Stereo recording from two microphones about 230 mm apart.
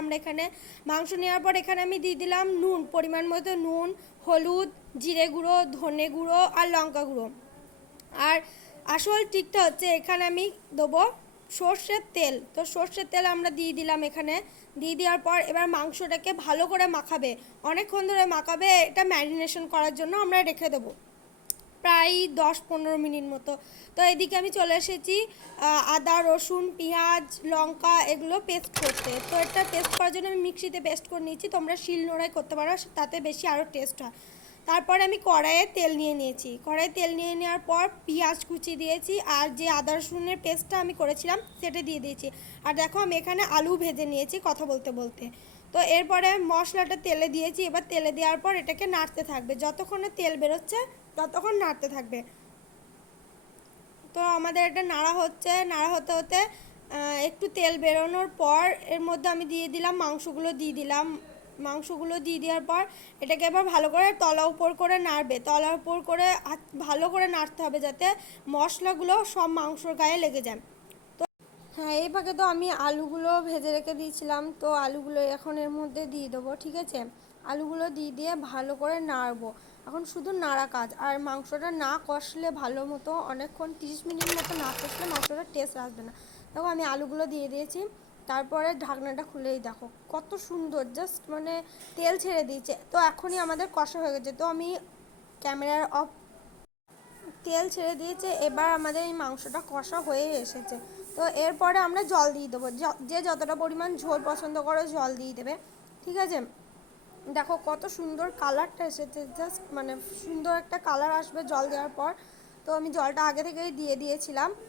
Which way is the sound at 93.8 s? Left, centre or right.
Centre.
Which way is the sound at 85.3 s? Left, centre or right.
Centre.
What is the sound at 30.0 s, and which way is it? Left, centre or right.
A woman's voice, left.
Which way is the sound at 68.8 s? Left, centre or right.
Left.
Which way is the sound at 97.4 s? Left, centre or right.
Left.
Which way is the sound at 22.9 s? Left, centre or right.
Left.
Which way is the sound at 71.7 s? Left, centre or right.
Left.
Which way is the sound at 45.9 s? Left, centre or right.
Left.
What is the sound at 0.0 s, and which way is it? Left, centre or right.
A woman's voice, left.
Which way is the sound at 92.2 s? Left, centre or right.
Left.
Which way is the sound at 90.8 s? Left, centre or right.
Centre.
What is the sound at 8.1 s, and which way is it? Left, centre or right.
A woman's voice, left.